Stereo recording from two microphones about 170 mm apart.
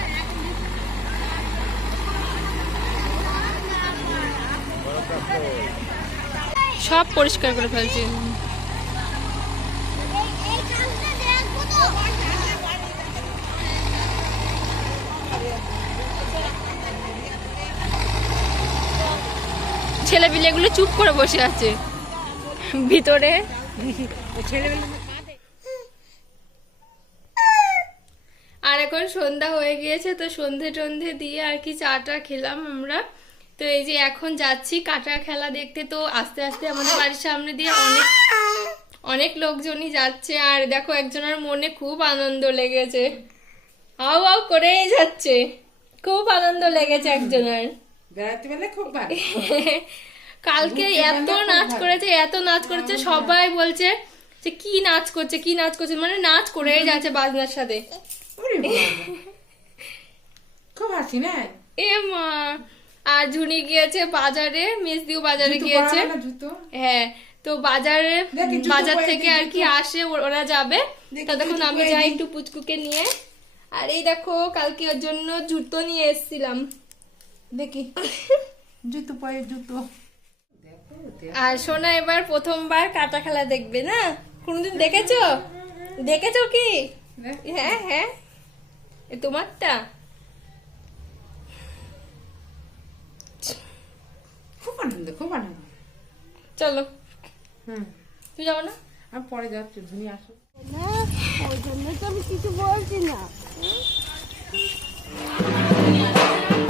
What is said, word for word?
সব পরিষ্কার করে ফেলছি। ছেলেপিলেগুলো চুপ করে বসে আছে ভিতরে। আর এখন সন্ধ্যা হয়ে গিয়েছে, তো সন্ধে টন্ধে দিয়ে আর কি চাটা খেলাম আমরা। তো এই যে এখন যাচ্ছি কাটা খেলা দেখতে। তো আস্তে আস্তে আমাদের বাড়ির সামনে দিয়ে অনেক অনেক লোকজনই যাচ্ছে। আর দেখো একজনের মনে খুব আনন্দ লেগেছে, আও আও করেই যাচ্ছে, খুব আনন্দ লেগেছে একজনের। কালকে এত নাচ করেছে এত নাচ করেছে, সবাই বলছে যে কি নাচ করছে কি নাচ করছে, মানে নাচ করেই যাচ্ছে বাজনার সাথে। খুব হাসি না এ মা। আর ঝুনি গিয়েছে বাজারে, মেজদিও বাজারে গিয়েছে। হ্যাঁ, তো বাজারে বাজার থেকে আর কি আসে ওরা যাবে, ততক্ষণ আমি যাই একটু পুচকুকে নিয়ে। আর এই দেখো কালকে ওর জন্য জুতো নিয়ে এসেছিলাম, দেখি জুতো পায়ে জুতো। আর সোনা এবার প্রথমবার কাটা খেলা দেখবে না, কোনদিন দেখেছো? দেখেছো কি? হ্যাঁ হ্যাঁ, তোমারটা খুব আনন্দ খুব আনন্দ। চলো হুম তুই যাবো না? আমি পরে যাচ্ছি, তুমি আসো না, ওই জন্য তো আমি কিছু বলছি না।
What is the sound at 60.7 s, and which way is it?
Speech, 35° right (ahead or behind).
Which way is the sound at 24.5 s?
70° right (ahead or behind).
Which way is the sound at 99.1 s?
20° right (ahead or behind).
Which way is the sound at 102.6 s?
30° right (ahead or behind).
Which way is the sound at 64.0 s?
Centre (ahead or behind).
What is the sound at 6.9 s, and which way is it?
Speech, centre (ahead or behind).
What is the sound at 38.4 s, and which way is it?
Crying, 20° right (ahead or behind).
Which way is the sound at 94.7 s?
30° right (ahead or behind).